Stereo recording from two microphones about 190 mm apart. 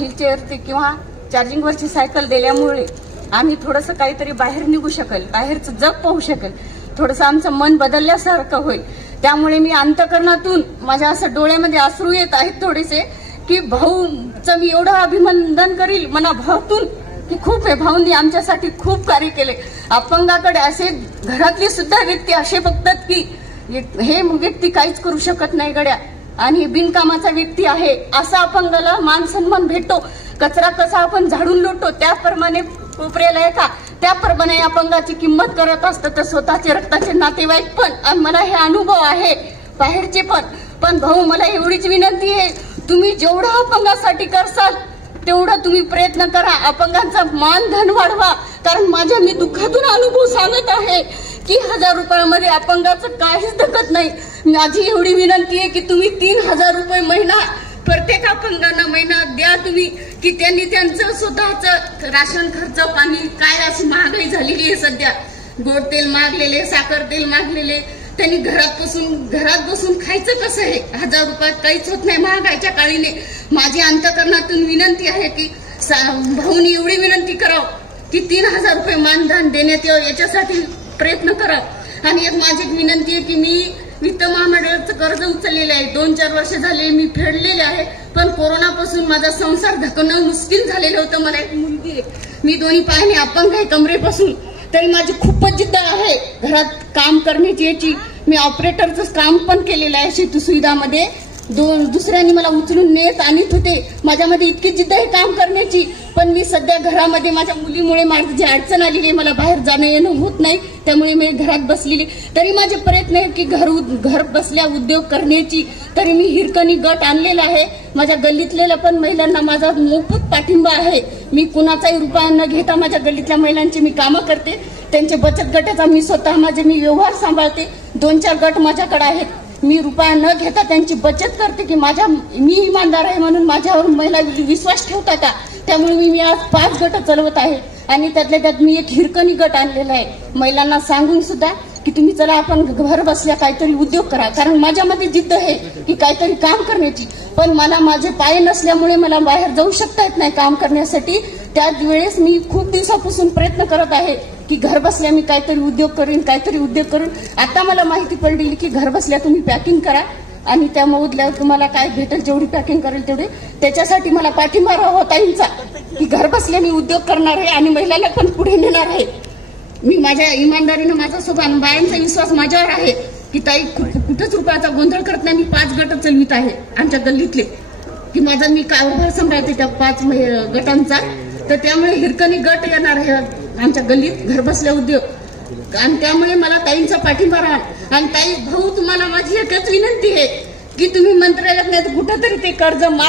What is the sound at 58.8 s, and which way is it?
A man's voice, 50° left (ahead or behind).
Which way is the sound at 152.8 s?
15° right (ahead or behind).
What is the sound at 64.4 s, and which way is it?
A woman's voice, 55° left (ahead or behind).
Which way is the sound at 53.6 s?
5° right (ahead or behind).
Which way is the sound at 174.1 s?
55° left (ahead or behind).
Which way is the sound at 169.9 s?
40° left (ahead or behind).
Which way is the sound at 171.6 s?
55° left (ahead or behind).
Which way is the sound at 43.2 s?
10° right (ahead or behind).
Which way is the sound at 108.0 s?
20° right (ahead or behind).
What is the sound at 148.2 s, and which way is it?
A woman's voice, 15° left (ahead or behind).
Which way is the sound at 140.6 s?
25° right (ahead or behind).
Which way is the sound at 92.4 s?
55° left (ahead or behind).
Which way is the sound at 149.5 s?
25° right (ahead or behind).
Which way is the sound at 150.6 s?
25° right (ahead or behind).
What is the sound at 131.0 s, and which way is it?
A woman's voice, 25° right (ahead or behind).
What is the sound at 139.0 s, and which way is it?
Speech, 20° right (ahead or behind).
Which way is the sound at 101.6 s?
25° right (ahead or behind).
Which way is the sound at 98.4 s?
5° right (ahead or behind).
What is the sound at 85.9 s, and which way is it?
A woman's voice, 65° left (ahead or behind).